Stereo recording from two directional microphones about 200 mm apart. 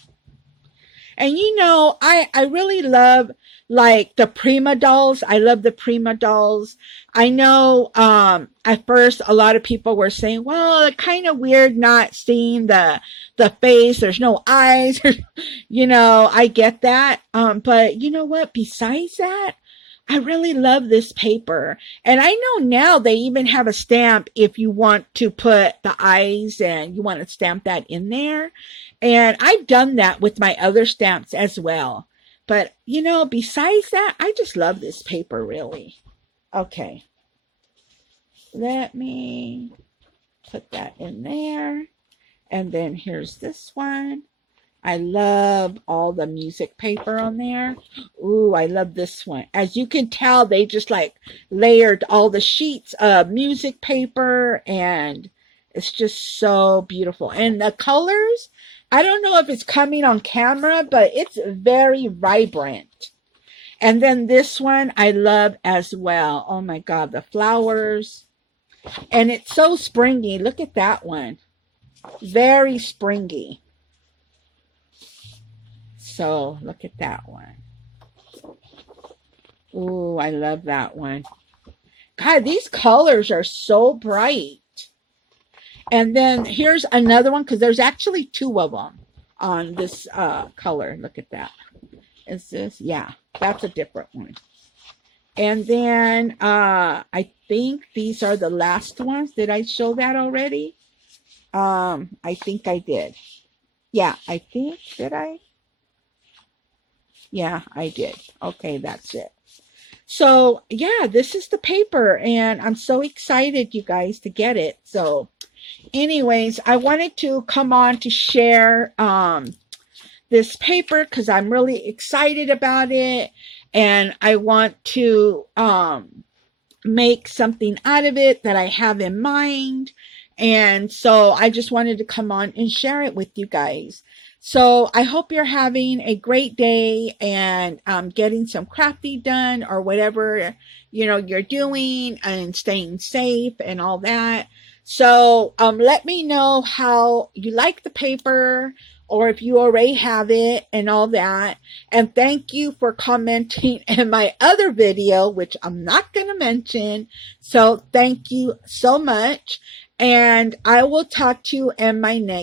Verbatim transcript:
And you know, I, I really love like the Prima dolls. I love the Prima dolls. I know, um, at first a lot of people were saying, well, it's kind of weird not seeing the, the face. There's no eyes. You know, I get that. Um, but you know what? Besides that, I really love this paper. And I know now they even have a stamp if you want to put the eyes and you want to stamp that in there. And I've done that with my other stamps as well. But, you know, besides that, I just love this paper, really. Okay. Let me put that in there. And then here's this one. I love all the music paper on there. Ooh, I love this one. As you can tell, they just like layered all the sheets of music paper. And it's just so beautiful. And the colors, I don't know if it's coming on camera, but it's very vibrant. And then this one I love as well. Oh my God, the flowers. And it's so springy. Look at that one. Very springy. So look at that one. Ooh, I love that one. God, these colors are so bright. And then here's another one, because there's actually two of them on this uh, color. Look at that. Is this? Yeah, that's a different one. And then uh, I think these are the last ones. Did I show that already? Um, I think I did. Yeah, I think, did I? Yeah, I did. Okay, that's it. So, yeah, this is the paper. And I'm so excited, you guys, to get it. So, anyways, I wanted to come on to share um, this paper because I'm really excited about it. And I want to um, make something out of it that I have in mind. And so I just wanted to come on and share it with you guys. So I hope you're having a great day and um, getting some crafting done or whatever, you know, you're doing and staying safe and all that. So um, let me know how you like the paper or if you already have it and all that. And thank you for commenting in my other video, which I'm not going to mention. So thank you so much. And I will talk to you in my next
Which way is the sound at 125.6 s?
25° right (ahead or behind).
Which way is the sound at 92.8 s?
20° right (ahead or behind).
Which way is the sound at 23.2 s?
30° right (ahead or behind).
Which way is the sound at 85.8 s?
25° right (ahead or behind).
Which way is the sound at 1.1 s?
30° right (ahead or behind).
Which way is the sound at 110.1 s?
30° right (ahead or behind).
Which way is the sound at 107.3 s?
10° right (ahead or behind).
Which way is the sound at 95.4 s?
25° right (ahead or behind).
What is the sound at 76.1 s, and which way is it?
Speech, 25° right (ahead or behind).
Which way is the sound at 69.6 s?
25° right (ahead or behind).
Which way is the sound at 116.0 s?
30° right (ahead or behind).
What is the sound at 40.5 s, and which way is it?
Speech, 20° right (ahead or behind).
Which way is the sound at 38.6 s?
25° right (ahead or behind).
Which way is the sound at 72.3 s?
25° right (ahead or behind).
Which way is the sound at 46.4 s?
25° right (ahead or behind).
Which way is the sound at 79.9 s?
25° right (ahead or behind).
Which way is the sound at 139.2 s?
25° right (ahead or behind).